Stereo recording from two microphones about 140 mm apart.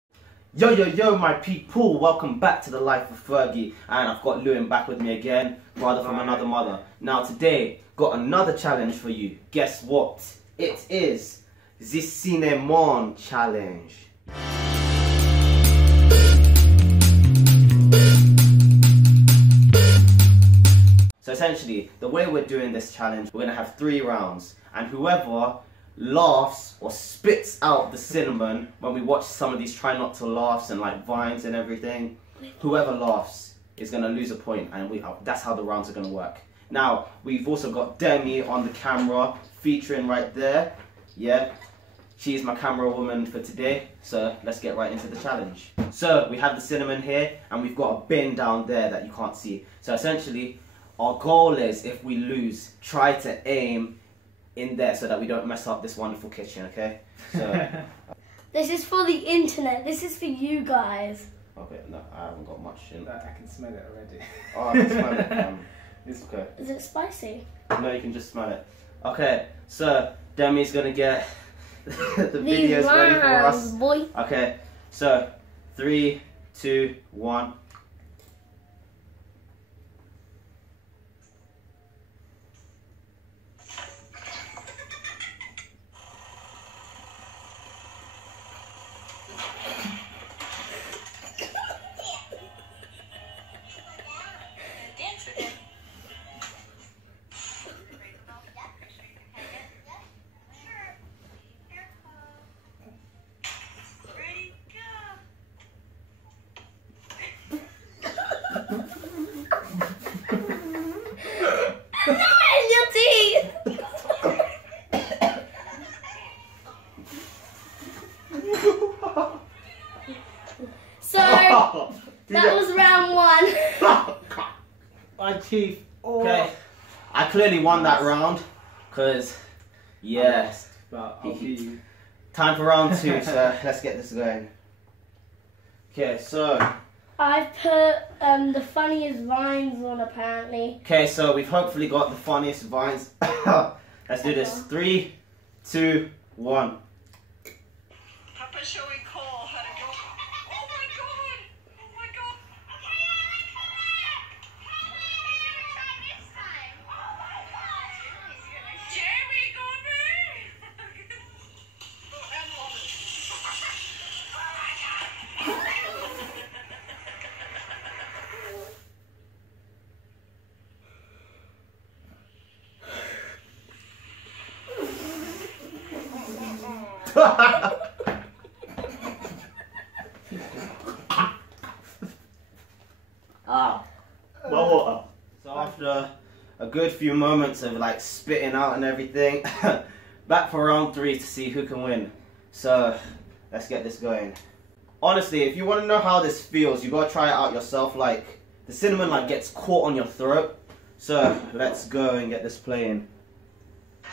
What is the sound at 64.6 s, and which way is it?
Speech, 10° left (ahead or behind).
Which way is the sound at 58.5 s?
50° left (ahead or behind).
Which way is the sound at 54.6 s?
10° left (ahead or behind).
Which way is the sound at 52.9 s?
10° left (ahead or behind).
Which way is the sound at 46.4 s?
10° left (ahead or behind).